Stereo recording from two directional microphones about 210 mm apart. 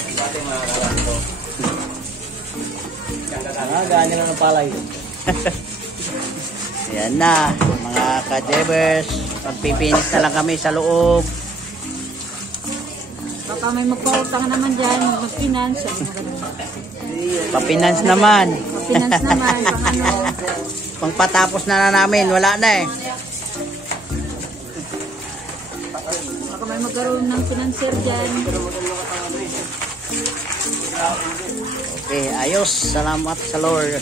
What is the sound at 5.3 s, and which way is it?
Speech, 10° left (ahead or behind).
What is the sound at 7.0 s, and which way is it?
Speech, 5° left (ahead or behind).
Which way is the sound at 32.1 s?
Centre (ahead or behind).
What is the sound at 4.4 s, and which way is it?
Speech, 50° right (ahead or behind).